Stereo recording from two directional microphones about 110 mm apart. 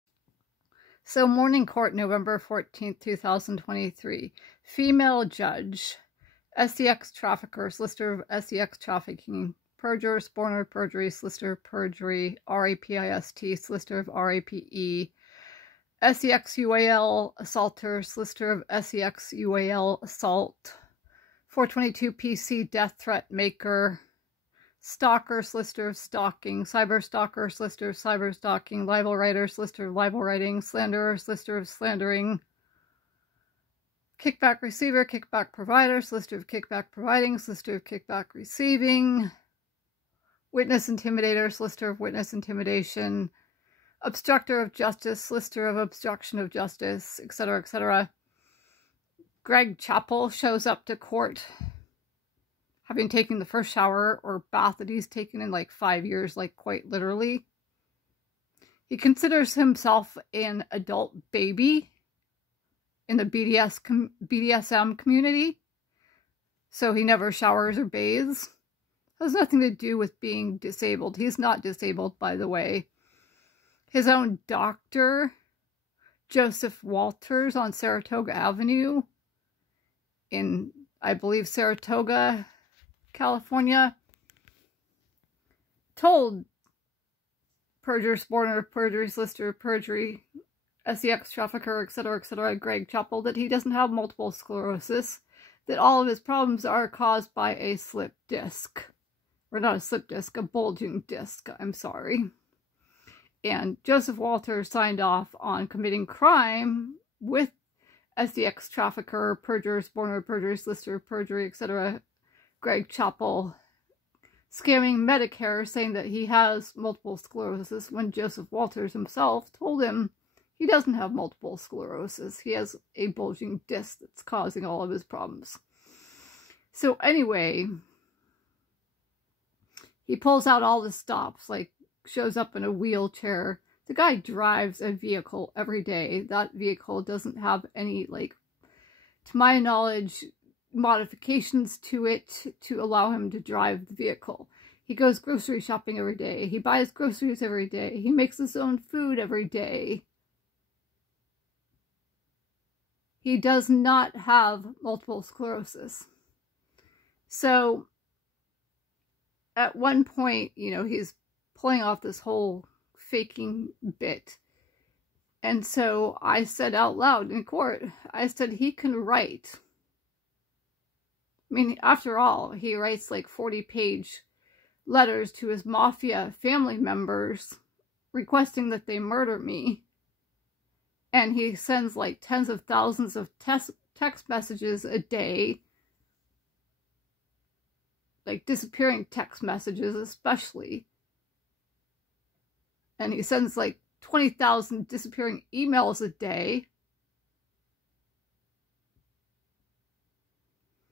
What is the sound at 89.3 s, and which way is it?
Speech, 30° left (ahead or behind).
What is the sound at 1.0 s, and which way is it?
Speech, 35° left (ahead or behind).